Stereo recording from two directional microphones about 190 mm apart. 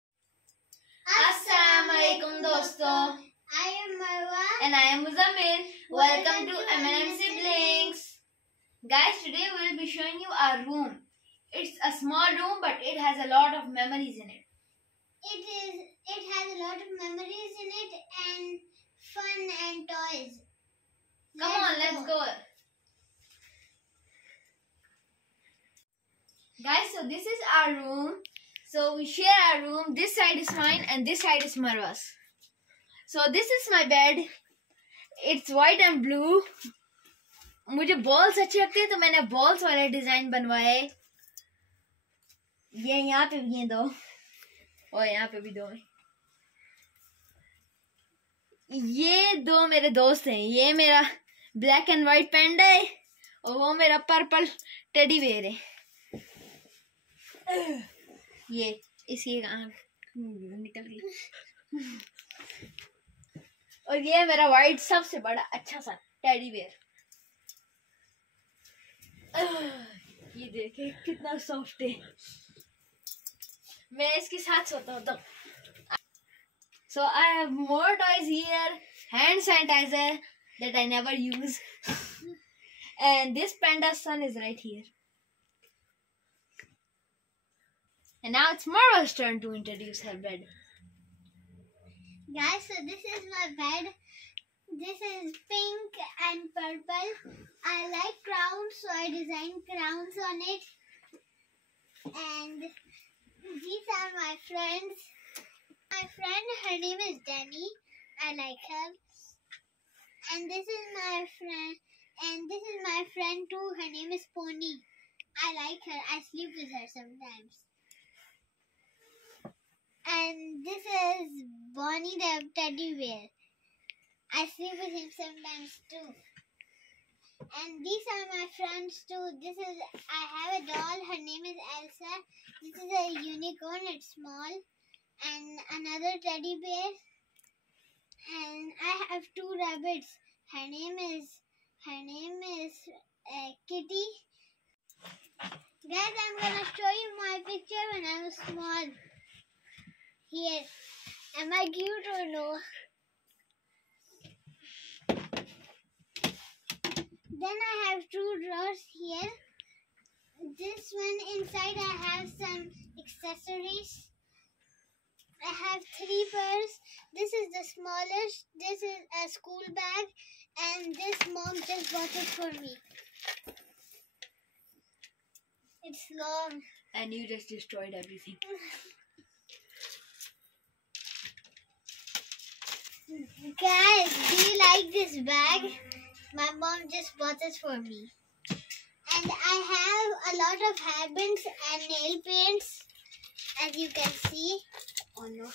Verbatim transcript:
Assalamualaikum दोस्तों, I am Marwa and I am Muzammil. Welcome to M and M Siblings. Guys, today we will be showing you our room. It's a small room but it has a lot of memories in it. It is. It has a lot of memories in it and fun and toys. Come let's on, let's go. go. Guys, so this is our room. So we share our room. This side is mine and this side is Marwa's. So this is my bed. It's white and blue. मुझे balls अच्छे लगते हैं तो मैंने balls वाले design बनवाए. ये यहाँ पे भी हैं दो और यहाँ पे भी दो हैं. ये दो मेरे दोस्त हैं. ये मेरा black and white panda है और वो मेरा purple teddy bear है. ये इसकी आँख निकल गई. और ये मेरा वाइट सबसे बड़ा अच्छा सा टेडी बेयर. ये देखे कितना सॉफ्ट है. मैं इसके साथ सोता हूँ. So I have more toys here. Hand sanitizer that I never use. And this panda's son is right here. And now it's Marwa's turn to introduce her bed. Guys, so this is my bed. This is pink and purple. I like crowns, so I designed crowns on it. And these are my friends. My friend, her name is Danny. I like her. And this is my friend. And this is my friend too. Her name is Pony. I like her. I sleep with her sometimes. And this is Bonnie the teddy bear. I sleep with him sometimes too. And these are my friends too. This is, I have a doll. Her name is Elsa. This is a unicorn. It's small. And another teddy bear. And I have two rabbits. Her name is, her name is uh, Kitty. Guys, I'm gonna show you my picture when I was small. Here, am I cute or no? Then I have two drawers here. This one inside I have some accessories. I have three purses. This is the smallest. This is a school bag. And this mom just bought it for me. It's long. And you just destroyed everything. Guys, do you like this bag? My mom just bought it for me. And I have a lot of hairbands and nail paints, as you can see. Oh no.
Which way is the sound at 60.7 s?
50° right (ahead or behind).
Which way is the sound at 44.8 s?
75° right (ahead or behind).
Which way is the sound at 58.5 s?
75° right (ahead or behind).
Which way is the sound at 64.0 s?
45° right (ahead or behind).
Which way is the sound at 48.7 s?
70° right (ahead or behind).